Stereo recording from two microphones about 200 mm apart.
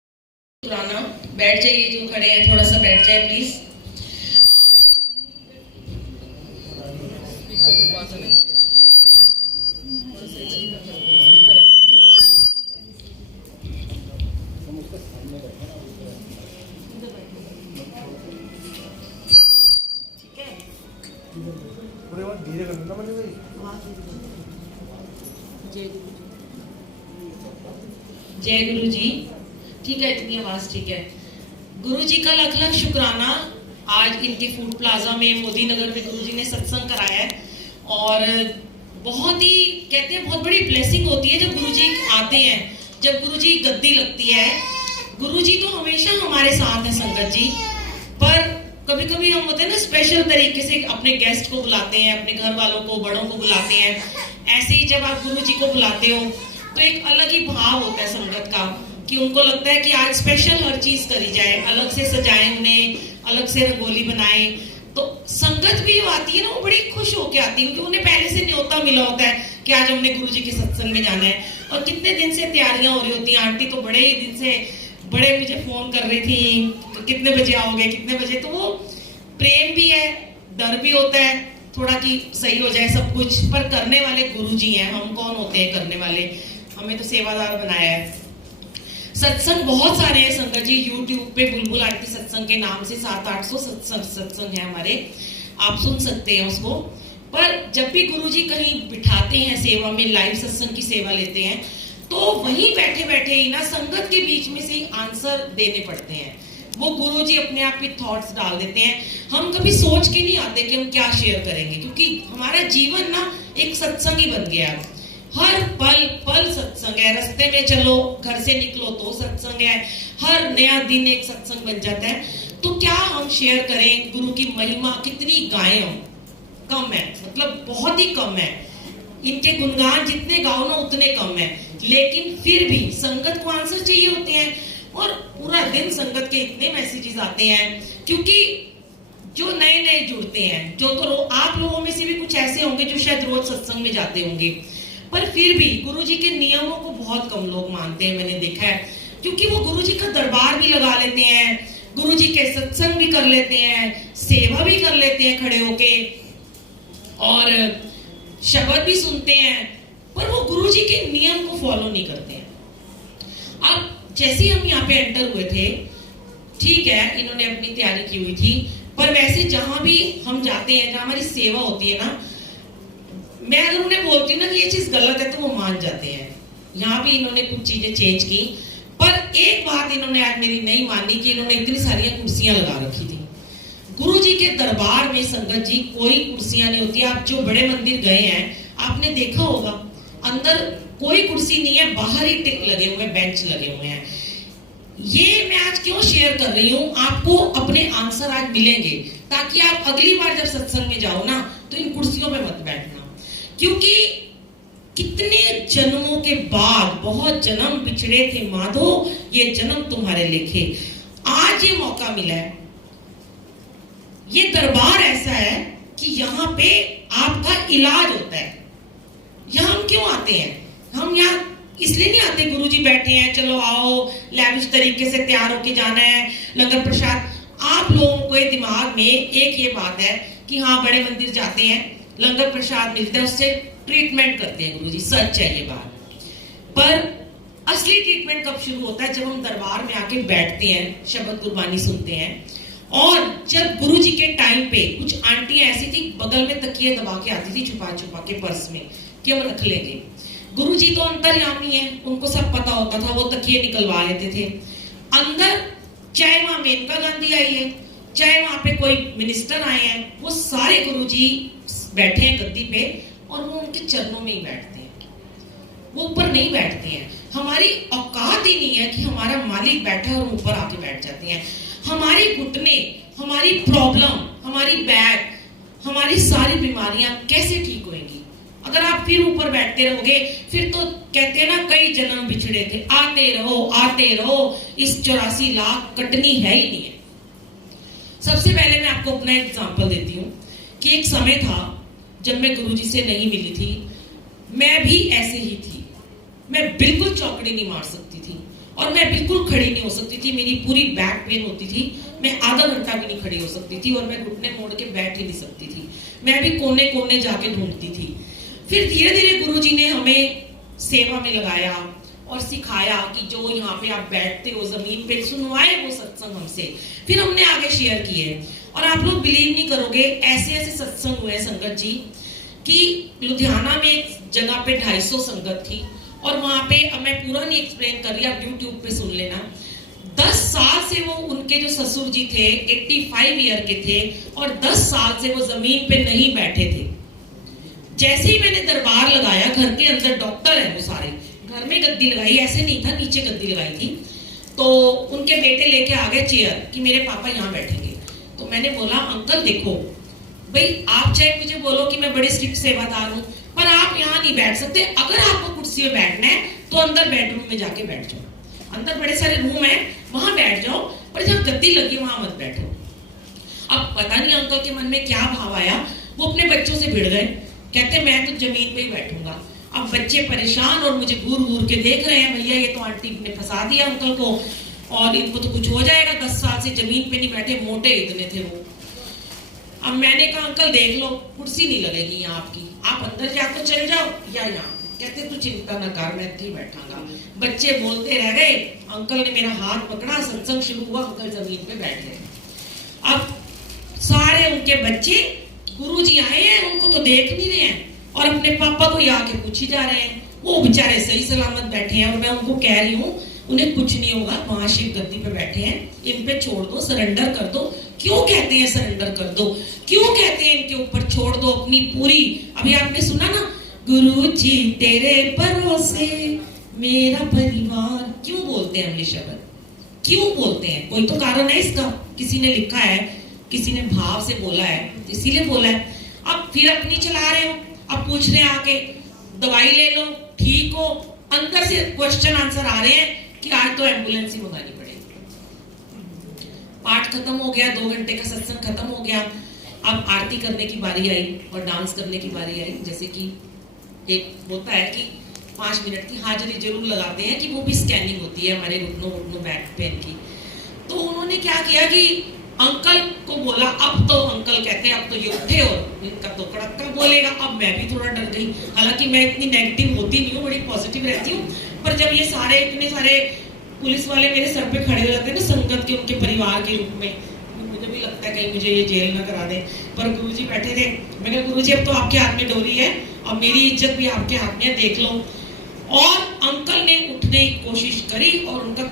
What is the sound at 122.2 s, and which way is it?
A woman's voice, 15° right (ahead or behind).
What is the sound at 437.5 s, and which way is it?
A woman's voice, 10° right (ahead or behind).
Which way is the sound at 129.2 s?
15° right (ahead or behind).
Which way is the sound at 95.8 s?
15° right (ahead or behind).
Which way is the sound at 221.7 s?
15° right (ahead or behind).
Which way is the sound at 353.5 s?
10° right (ahead or behind).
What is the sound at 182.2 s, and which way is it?
Speech, 15° right (ahead or behind).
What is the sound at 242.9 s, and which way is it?
A woman's voice, 15° right (ahead or behind).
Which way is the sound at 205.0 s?
10° right (ahead or behind).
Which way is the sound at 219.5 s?
15° right (ahead or behind).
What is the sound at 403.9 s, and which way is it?
A woman's voice, 15° right (ahead or behind).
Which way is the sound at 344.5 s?
10° right (ahead or behind).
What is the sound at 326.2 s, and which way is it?
A woman's voice, 5° right (ahead or behind).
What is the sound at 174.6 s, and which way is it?
Speech, 15° right (ahead or behind).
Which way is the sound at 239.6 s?
15° right (ahead or behind).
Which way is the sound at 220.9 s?
15° right (ahead or behind).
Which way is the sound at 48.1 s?
15° right (ahead or behind).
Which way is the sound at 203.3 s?
10° right (ahead or behind).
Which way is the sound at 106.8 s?
15° right (ahead or behind).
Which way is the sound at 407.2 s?
10° right (ahead or behind).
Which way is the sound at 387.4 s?
15° right (ahead or behind).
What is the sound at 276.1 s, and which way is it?
Speech, 15° right (ahead or behind).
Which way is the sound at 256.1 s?
15° right (ahead or behind).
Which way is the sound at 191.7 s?
15° right (ahead or behind).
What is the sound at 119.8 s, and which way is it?
A woman's voice, 15° right (ahead or behind).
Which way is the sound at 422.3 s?
15° right (ahead or behind).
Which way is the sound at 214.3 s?
15° right (ahead or behind).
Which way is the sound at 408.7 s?
10° right (ahead or behind).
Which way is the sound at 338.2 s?
10° right (ahead or behind).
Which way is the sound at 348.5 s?
10° right (ahead or behind).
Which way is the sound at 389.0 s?
10° right (ahead or behind).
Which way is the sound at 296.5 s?
10° right (ahead or behind).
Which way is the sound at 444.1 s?
15° right (ahead or behind).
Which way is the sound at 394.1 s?
15° right (ahead or behind).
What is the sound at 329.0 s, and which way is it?
A woman's voice, 10° right (ahead or behind).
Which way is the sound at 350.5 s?
10° right (ahead or behind).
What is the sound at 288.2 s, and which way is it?
A woman's voice, 15° right (ahead or behind).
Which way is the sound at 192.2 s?
15° right (ahead or behind).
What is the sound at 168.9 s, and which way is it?
Speech, 15° right (ahead or behind).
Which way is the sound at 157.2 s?
15° right (ahead or behind).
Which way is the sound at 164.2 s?
15° right (ahead or behind).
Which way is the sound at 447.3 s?
10° right (ahead or behind).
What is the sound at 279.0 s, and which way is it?
Speech, 15° right (ahead or behind).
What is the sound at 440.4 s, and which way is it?
A woman's voice, 15° left (ahead or behind).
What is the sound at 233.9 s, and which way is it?
A woman's voice, 15° right (ahead or behind).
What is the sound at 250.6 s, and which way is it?
A woman's voice, 15° right (ahead or behind).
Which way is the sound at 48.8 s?
15° right (ahead or behind).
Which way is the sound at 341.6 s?
10° right (ahead or behind).